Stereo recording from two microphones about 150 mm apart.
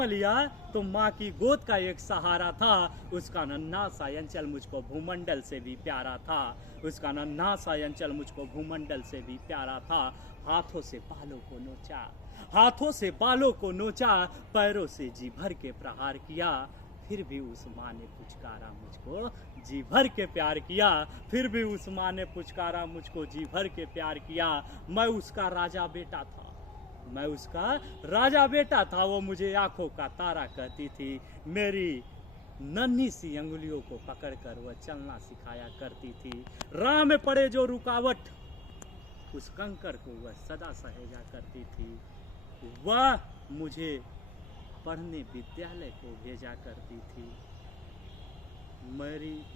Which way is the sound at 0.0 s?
20° right (ahead or behind).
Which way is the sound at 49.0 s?
15° right (ahead or behind).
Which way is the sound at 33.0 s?
20° right (ahead or behind).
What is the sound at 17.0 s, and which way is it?
A man's voice, 20° right (ahead or behind).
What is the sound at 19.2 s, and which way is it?
A man's voice, 20° right (ahead or behind).